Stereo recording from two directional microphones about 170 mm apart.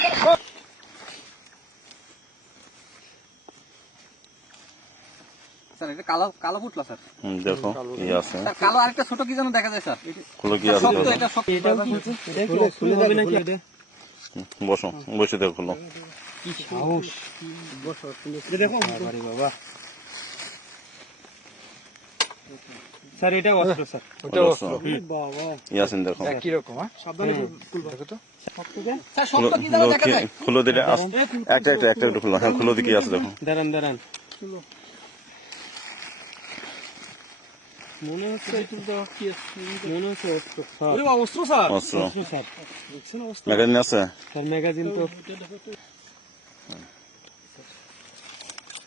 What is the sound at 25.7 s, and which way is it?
Speech, 10° left (ahead or behind).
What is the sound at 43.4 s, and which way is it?
Speech, 20° left (ahead or behind).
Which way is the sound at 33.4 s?
45° left (ahead or behind).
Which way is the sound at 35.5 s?
15° left (ahead or behind).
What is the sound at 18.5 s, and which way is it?
Speech, 50° left (ahead or behind).